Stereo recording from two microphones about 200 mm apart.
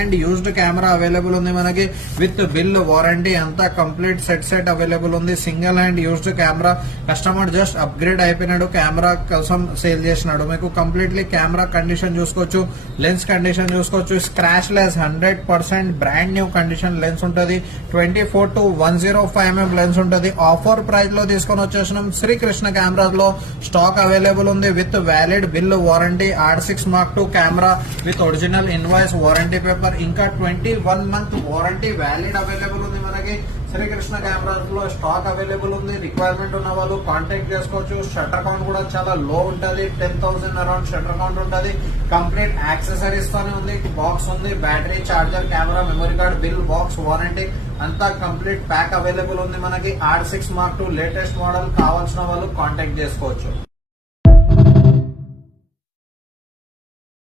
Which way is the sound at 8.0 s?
50° right (ahead or behind).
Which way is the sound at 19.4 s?
45° right (ahead or behind).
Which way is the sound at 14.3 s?
45° right (ahead or behind).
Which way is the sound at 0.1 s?
55° right (ahead or behind).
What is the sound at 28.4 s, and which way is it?
Speech, 55° right (ahead or behind).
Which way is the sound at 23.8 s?
45° right (ahead or behind).